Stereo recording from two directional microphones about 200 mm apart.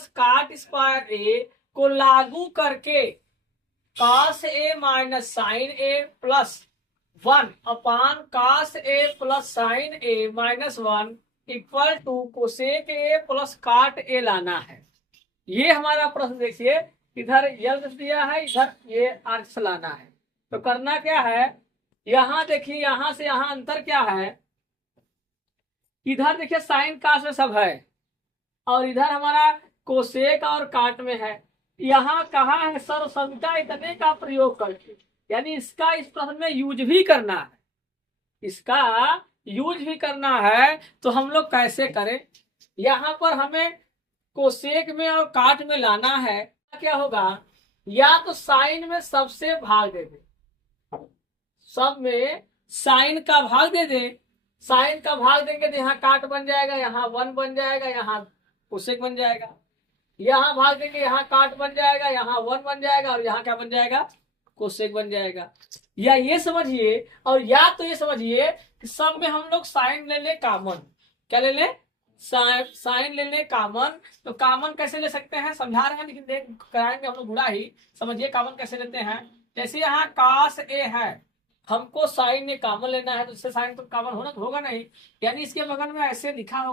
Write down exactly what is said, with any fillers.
काट स्क्वायर ए को लागू करके cos A minus sign A plus one upon cos A plus sign A minus one equal to cosec A plus काट ए लाना है। ये हमारा प्रश्न देखिए, इधर यल दिया है, इधर ये आर्क्स लाना है। तो करना क्या है, यहाँ देखिए यहाँ से यहाँ अंतर क्या है, इधर देखिए साइन कास में सब है और इधर हमारा कोसेक और काट में है। यहाँ कहा है सर्वसंख्या इतने का प्रयोग करके, यानी इसका इस प्रश्न में यूज भी करना है, इसका यूज भी करना है। तो हम लोग कैसे करें, यहाँ पर हमें कोसेक में और काट में लाना है। क्या होगा, या तो साइन में सबसे भाग दे दे, सब में साइन का भाग दे दे, साइन का भाग देंगे तो यहाँ काट बन जाएगा, यहाँ वन बन जाएगा, यहाँ कोसेक बन जाएगा। यहाँ भाग देंगे, यहाँ काट बन जाएगा, यहाँ वन बन जाएगा और यहाँ क्या बन जाएगा, कोसेक बन जाएगा। या ये समझिए, और या तो ये समझिए कि सब में हम लोग साइन ले ले कॉमन, क्या ले ले, साइन ले ले कॉमन। तो कॉमन कैसे ले सकते हैं समझा रहे हैं, लेकिन देख कराएंगे हम लोग बुरा ही। समझिए कॉमन कैसे लेते हैं, जैसे यहाँ कास ए है, हमको साइन ने कॉमन लेना है, तो इससे साइन तो कॉमन होना तो होगा नहीं, यानी इसके बगल में ऐसे लिखा होगा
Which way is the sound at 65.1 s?
30° left (ahead or behind).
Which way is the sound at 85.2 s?
20° left (ahead or behind).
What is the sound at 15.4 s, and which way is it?
A woman's voice, 5° right (ahead or behind).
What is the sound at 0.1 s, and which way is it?
Speech, 10° left (ahead or behind).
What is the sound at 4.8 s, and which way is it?
Speech, 20° left (ahead or behind).